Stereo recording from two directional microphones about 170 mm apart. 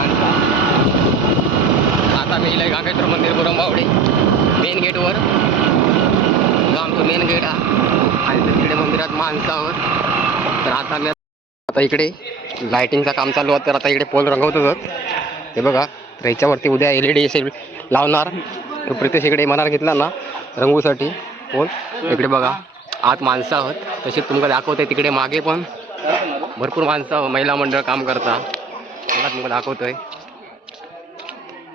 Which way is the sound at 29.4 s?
Centre (ahead or behind).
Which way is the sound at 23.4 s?
25° right (ahead or behind).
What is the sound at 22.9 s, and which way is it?
Speech, 5° right (ahead or behind).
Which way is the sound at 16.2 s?
15° left (ahead or behind).